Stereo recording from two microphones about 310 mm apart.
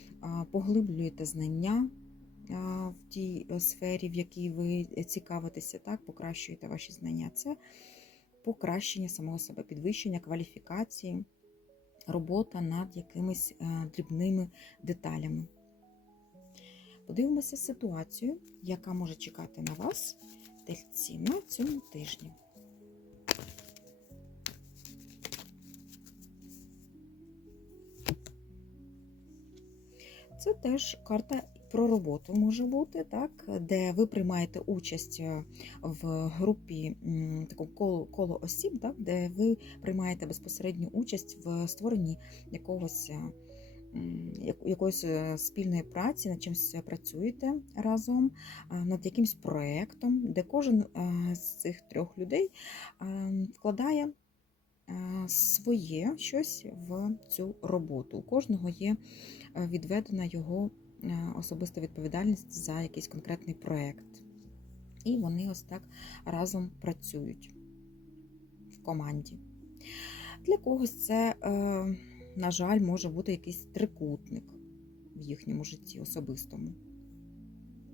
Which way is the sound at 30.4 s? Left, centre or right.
Left.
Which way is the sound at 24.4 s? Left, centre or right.
Left.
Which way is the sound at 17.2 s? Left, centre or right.
Left.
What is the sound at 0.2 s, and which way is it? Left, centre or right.
Speech, left.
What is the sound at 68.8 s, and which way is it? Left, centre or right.
Speech, left.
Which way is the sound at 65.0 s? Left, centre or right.
Left.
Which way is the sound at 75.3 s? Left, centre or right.
Left.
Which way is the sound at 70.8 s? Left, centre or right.
Left.